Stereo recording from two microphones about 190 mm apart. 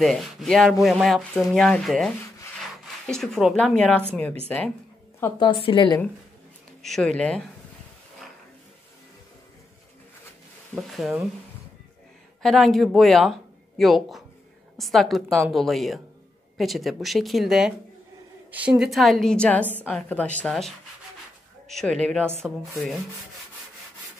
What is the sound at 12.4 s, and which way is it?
A woman's voice, centre (ahead or behind).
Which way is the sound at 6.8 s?
5° left (ahead or behind).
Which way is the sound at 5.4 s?
25° left (ahead or behind).